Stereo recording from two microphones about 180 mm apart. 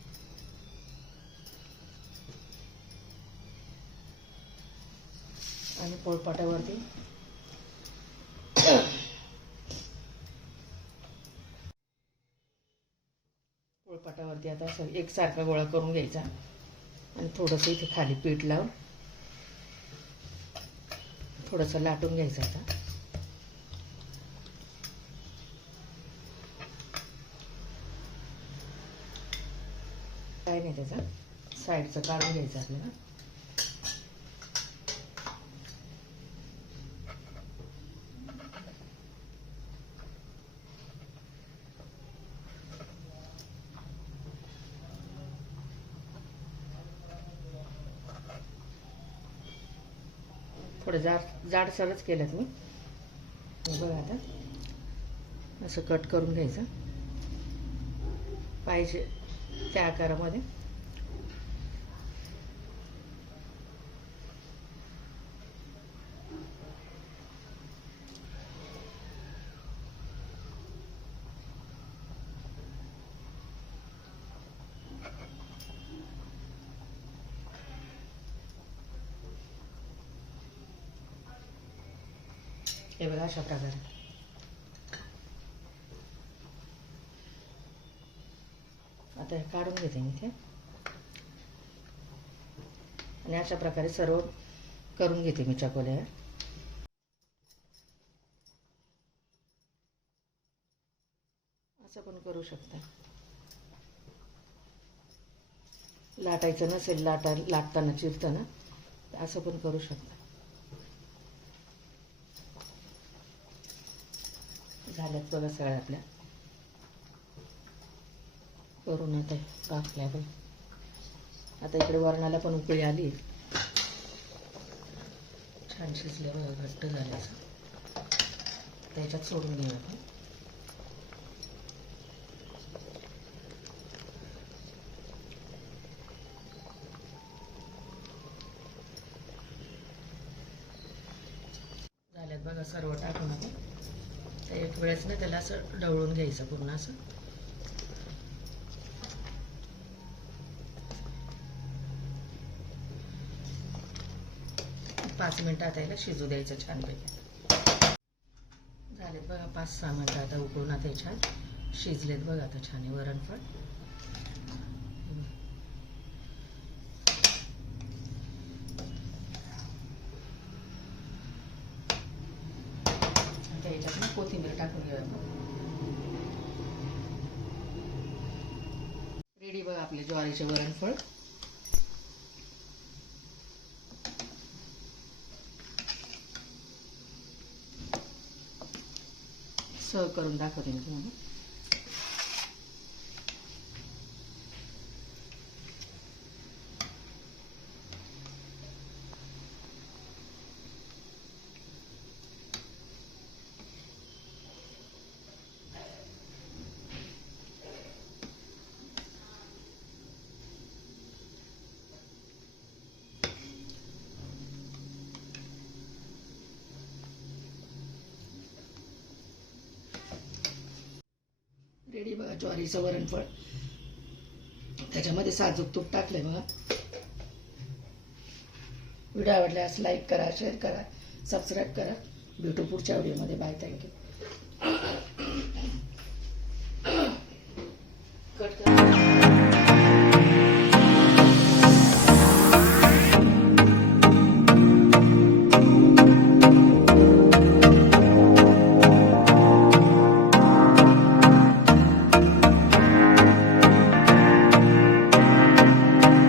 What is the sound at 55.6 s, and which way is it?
Speech, 65° right (ahead or behind).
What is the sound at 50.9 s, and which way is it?
Speech, 50° right (ahead or behind).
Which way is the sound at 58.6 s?
70° right (ahead or behind).